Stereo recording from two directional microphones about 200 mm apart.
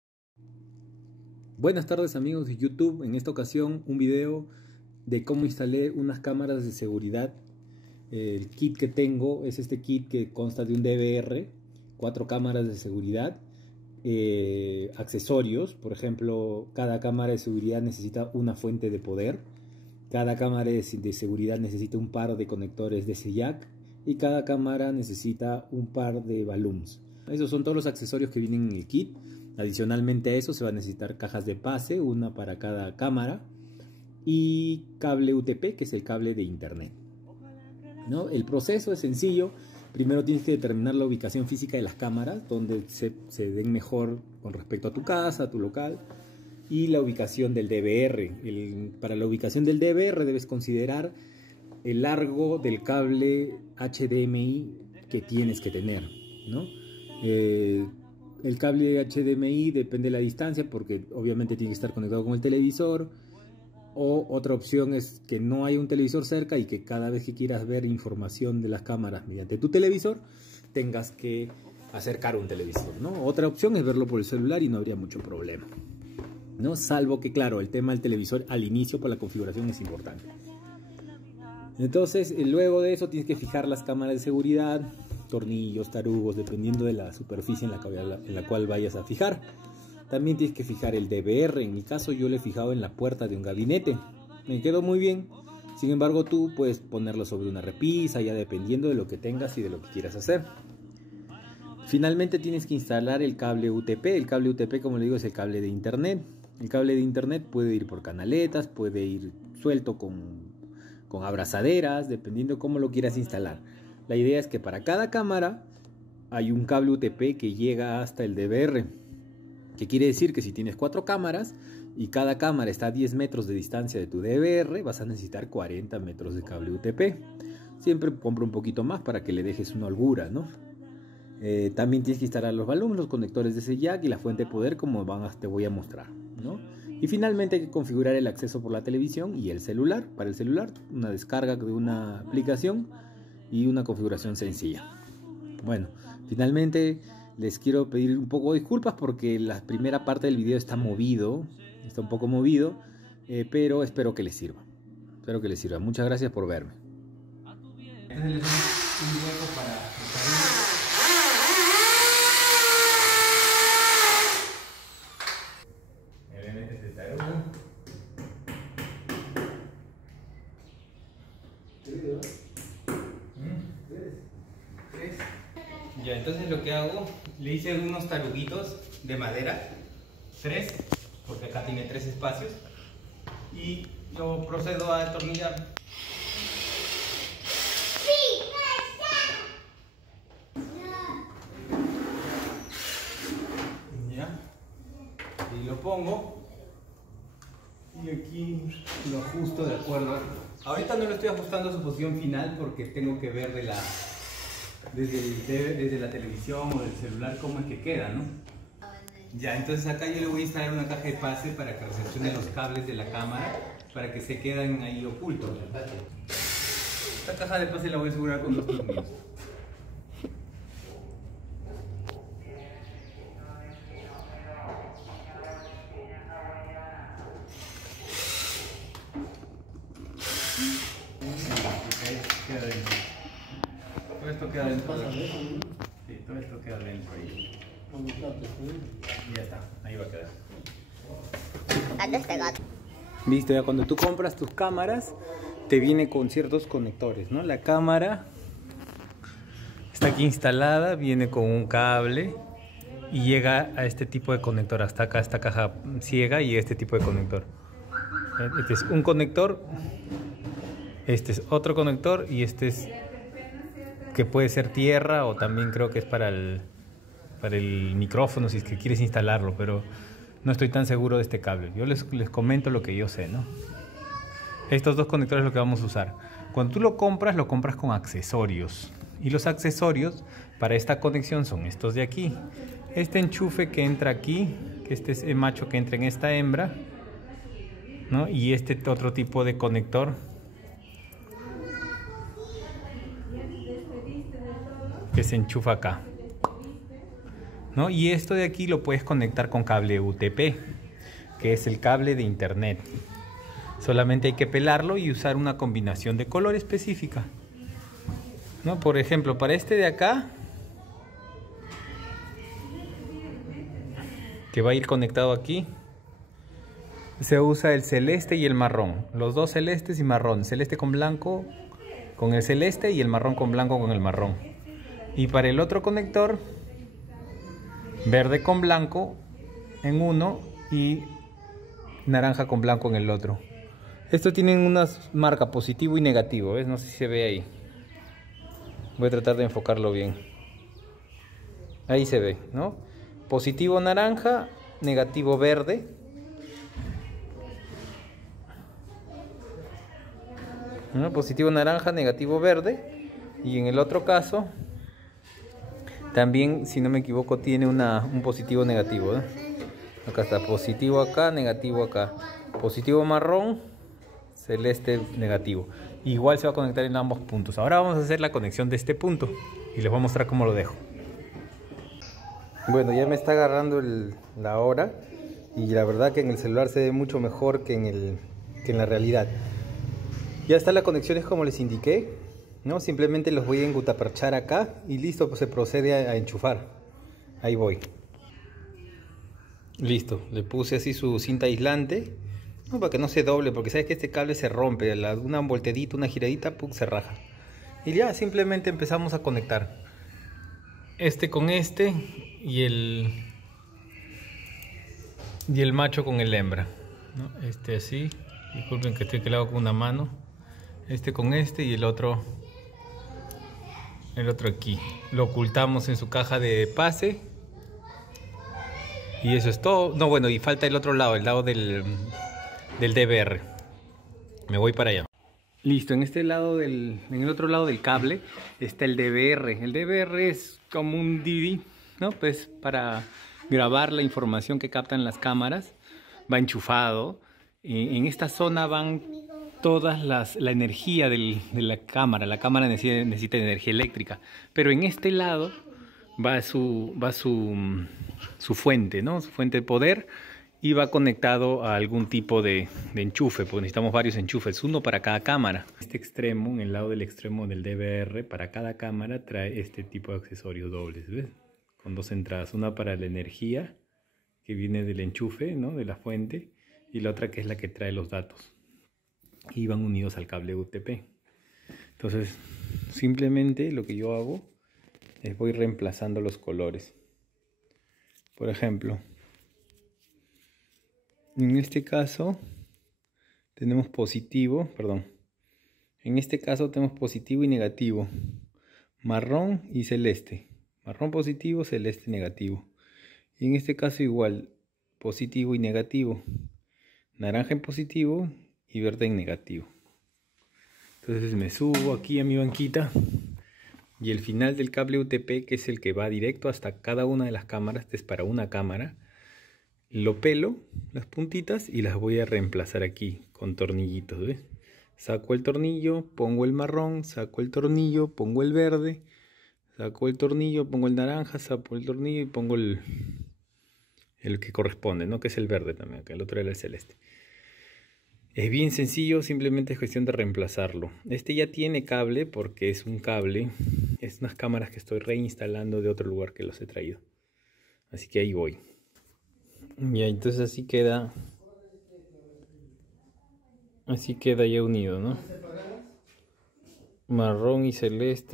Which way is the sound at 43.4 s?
20° left (ahead or behind).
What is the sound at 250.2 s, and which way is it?
Speech, 5° left (ahead or behind).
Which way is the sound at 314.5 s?
5° right (ahead or behind).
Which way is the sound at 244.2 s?
15° right (ahead or behind).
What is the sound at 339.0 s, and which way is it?
Speech, centre (ahead or behind).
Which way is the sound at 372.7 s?
15° right (ahead or behind).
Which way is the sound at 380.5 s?
10° right (ahead or behind).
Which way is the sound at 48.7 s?
30° left (ahead or behind).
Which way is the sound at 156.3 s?
20° left (ahead or behind).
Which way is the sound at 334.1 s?
30° right (ahead or behind).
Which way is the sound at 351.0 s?
5° left (ahead or behind).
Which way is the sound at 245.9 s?
35° left (ahead or behind).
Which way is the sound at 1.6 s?
20° left (ahead or behind).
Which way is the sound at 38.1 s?
20° left (ahead or behind).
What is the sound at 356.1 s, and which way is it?
Speech, 5° left (ahead or behind).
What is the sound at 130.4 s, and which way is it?
Speech, 20° left (ahead or behind).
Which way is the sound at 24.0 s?
20° left (ahead or behind).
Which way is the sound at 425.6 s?
15° right (ahead or behind).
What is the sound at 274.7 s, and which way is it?
A man's voice, 5° left (ahead or behind).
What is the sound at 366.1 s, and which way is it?
Speech, 10° right (ahead or behind).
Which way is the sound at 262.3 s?
5° left (ahead or behind).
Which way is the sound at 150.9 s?
5° right (ahead or behind).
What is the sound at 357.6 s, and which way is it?
Speech, 5° right (ahead or behind).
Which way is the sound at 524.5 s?
15° left (ahead or behind).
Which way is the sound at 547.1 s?
5° left (ahead or behind).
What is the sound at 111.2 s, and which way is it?
Speech, 5° right (ahead or behind).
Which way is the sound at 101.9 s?
10° right (ahead or behind).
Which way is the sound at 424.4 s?
5° left (ahead or behind).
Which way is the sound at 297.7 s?
Centre (ahead or behind).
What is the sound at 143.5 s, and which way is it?
Speech, 5° right (ahead or behind).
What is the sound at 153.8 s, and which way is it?
Speech, 5° right (ahead or behind).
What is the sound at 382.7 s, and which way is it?
A man's voice, 10° right (ahead or behind).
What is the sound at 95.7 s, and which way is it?
Speech, 15° left (ahead or behind).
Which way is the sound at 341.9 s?
5° left (ahead or behind).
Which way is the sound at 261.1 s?
5° left (ahead or behind).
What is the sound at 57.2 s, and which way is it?
Speech, 20° left (ahead or behind).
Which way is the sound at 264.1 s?
10° left (ahead or behind).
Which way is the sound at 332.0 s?
15° right (ahead or behind).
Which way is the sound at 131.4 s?
55° left (ahead or behind).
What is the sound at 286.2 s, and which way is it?
Speech, 10° left (ahead or behind).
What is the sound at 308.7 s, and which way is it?
Speech, centre (ahead or behind).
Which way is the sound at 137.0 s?
10° right (ahead or behind).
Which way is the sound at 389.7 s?
Centre (ahead or behind).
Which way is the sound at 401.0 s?
Centre (ahead or behind).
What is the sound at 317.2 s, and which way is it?
A man's voice, 10° right (ahead or behind).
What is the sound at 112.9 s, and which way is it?
A man's voice, 55° left (ahead or behind).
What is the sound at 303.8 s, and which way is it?
Speech, 5° right (ahead or behind).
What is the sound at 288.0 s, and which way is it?
Speech, 5° left (ahead or behind).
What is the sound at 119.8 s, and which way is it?
Speech, 10° right (ahead or behind).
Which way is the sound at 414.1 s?
5° left (ahead or behind).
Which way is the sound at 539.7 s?
10° left (ahead or behind).